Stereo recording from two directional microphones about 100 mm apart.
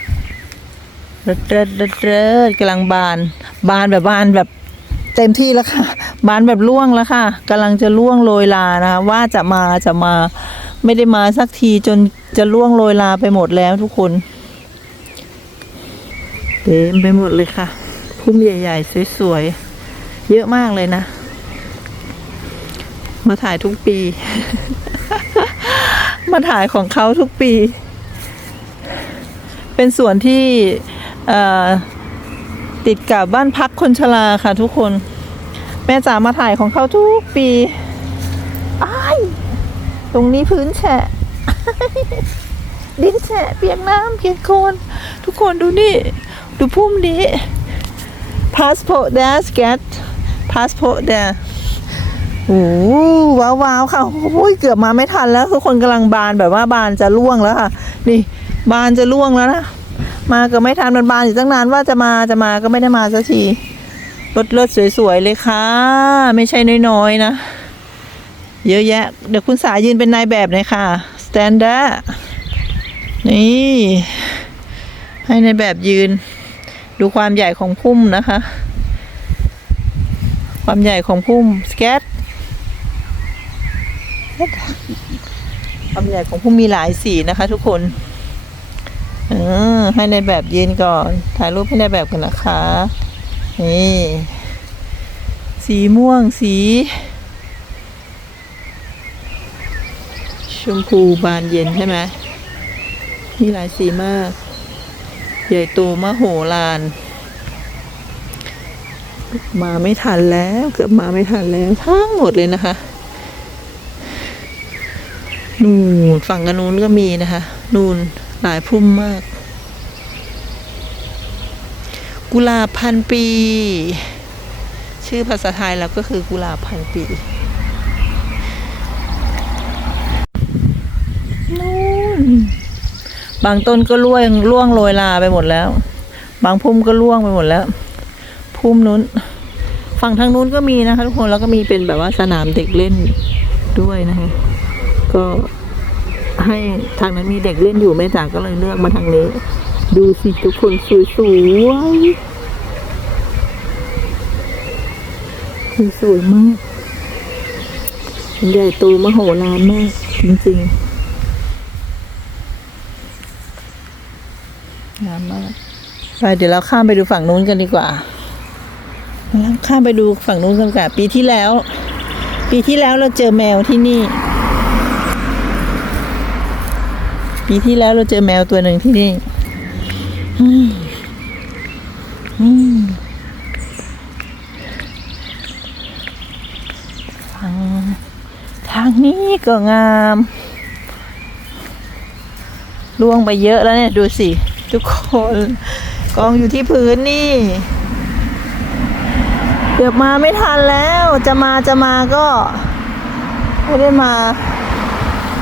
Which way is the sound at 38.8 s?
20° right (ahead or behind).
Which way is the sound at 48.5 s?
20° left (ahead or behind).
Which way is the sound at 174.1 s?
25° left (ahead or behind).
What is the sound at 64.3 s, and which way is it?
Speech, 20° left (ahead or behind).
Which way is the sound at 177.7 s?
55° left (ahead or behind).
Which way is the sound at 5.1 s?
35° left (ahead or behind).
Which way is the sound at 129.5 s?
20° left (ahead or behind).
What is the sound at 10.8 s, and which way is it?
Speech, centre (ahead or behind).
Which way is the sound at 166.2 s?
35° left (ahead or behind).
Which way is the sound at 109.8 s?
20° left (ahead or behind).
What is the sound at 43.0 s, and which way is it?
Speech, 25° right (ahead or behind).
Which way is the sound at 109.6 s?
5° left (ahead or behind).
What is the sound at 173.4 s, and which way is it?
Speech, 90° left.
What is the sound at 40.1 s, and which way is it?
Speech, 20° right (ahead or behind).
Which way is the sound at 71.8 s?
20° left (ahead or behind).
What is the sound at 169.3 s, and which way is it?
Speech, 90° left.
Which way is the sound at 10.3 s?
20° left (ahead or behind).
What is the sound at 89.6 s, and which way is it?
Speech, 30° left (ahead or behind).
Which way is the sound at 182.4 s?
25° left (ahead or behind).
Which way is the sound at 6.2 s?
10° left (ahead or behind).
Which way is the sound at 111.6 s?
Centre (ahead or behind).